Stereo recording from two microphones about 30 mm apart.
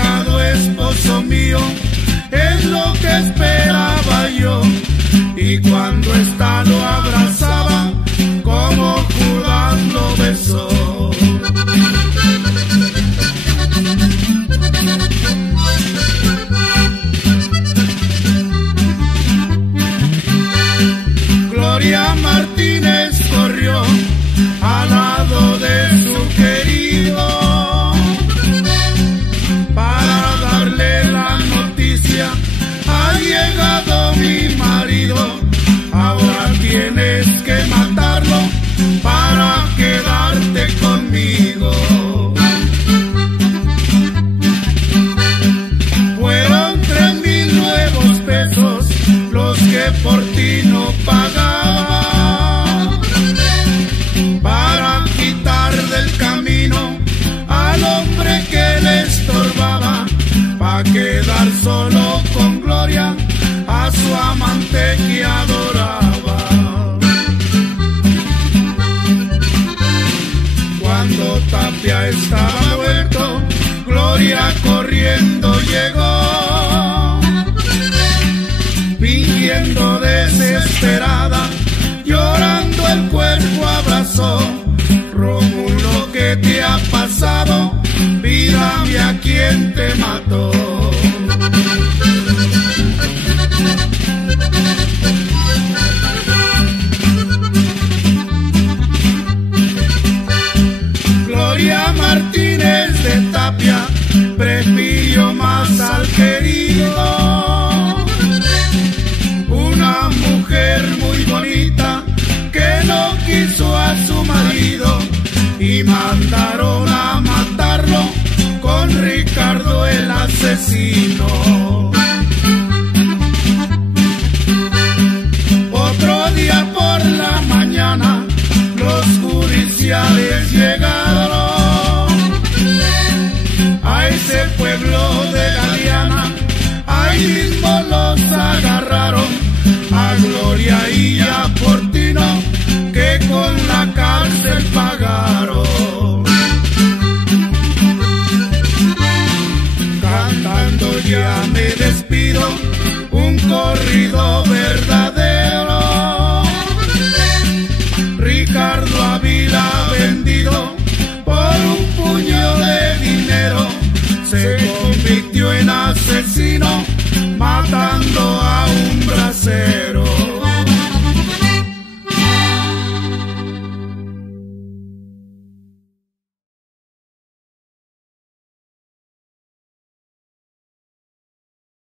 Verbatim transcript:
amado esposo mío, es lo que esperaba yo. Y cuando ésta lo abrazaba, como Judas lo besó. Gloria Martínez corrió al lado de su querido para darle la noticia: ha llegado mi marido, ahora tienes que matarlo para quedarte conmigo. Fueron tres mil nuevos pesos los que por ti no pagaba, para quitar del camino al hombre que le estorbaba, para quedar solo con Gloria, a su amante que adoraba. Cuando Tapia estaba vuelto, Gloria corriendo llegó, fingiendo desesperada, llorando el cuerpo abrazó. Rómulo, ¿qué te ha pasado? Dígame a quién te mató. Gloria Martínez de Tapia prefirió más al querido, una mujer muy bonita que no quiso a su marido, y mandaron a matarlo con Ricardo el asesino. Otro día por la mañana los judiciales llegaron a ese pueblo de Galeana, ahí mismo los agarraron a Gloria y a Portino, que con la cárcel pagaron. Cantando ya me despido, un corrido verdadero. Ricardo Ávila vendido por un puño de dinero, se convirtió en asesino matando a un bracero.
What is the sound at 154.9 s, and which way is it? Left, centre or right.
Music, right.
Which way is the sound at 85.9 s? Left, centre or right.
Right.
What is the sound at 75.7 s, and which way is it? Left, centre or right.
Music, centre.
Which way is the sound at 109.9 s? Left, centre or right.
Right.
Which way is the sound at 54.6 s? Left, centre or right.
Right.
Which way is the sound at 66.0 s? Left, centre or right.
Right.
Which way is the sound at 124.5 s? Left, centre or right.
Right.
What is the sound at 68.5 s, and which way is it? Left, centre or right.
Music, right.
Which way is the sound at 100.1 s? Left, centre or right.
Right.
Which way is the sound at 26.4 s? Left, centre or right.
Right.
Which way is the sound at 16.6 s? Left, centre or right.
Right.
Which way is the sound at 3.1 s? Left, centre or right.
Right.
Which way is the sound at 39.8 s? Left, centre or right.
Right.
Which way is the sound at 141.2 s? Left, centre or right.
Right.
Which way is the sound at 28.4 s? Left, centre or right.
Right.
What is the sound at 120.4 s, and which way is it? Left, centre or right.
Music, centre.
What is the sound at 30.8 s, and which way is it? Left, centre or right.
Music, right.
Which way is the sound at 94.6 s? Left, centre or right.
Right.